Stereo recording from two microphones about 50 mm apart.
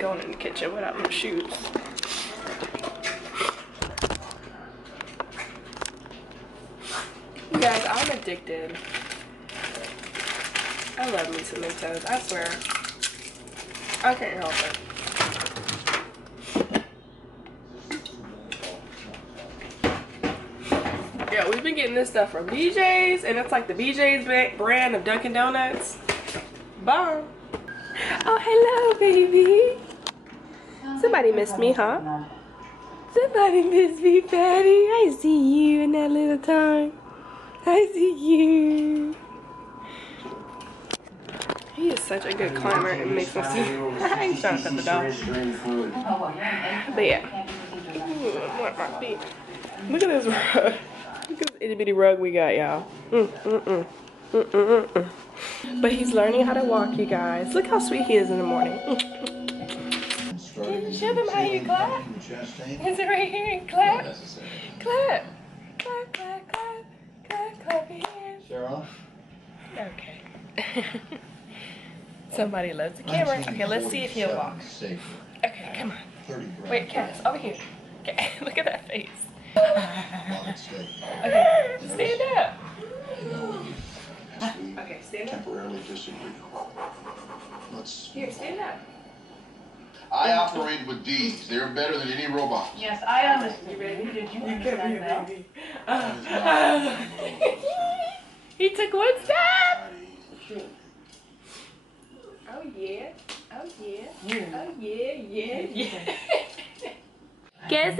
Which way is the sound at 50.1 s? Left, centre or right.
Left.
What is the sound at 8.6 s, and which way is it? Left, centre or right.
Typewriter, centre.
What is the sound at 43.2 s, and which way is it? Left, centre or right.
A woman's voice, centre.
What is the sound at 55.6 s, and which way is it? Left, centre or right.
A woman's voice, centre.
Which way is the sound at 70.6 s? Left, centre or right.
Centre.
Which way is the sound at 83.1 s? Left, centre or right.
Centre.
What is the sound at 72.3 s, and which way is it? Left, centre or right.
A woman's voice, left.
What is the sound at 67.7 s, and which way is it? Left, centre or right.
Hands, left.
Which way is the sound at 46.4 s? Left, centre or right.
Centre.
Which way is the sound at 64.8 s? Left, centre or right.
Left.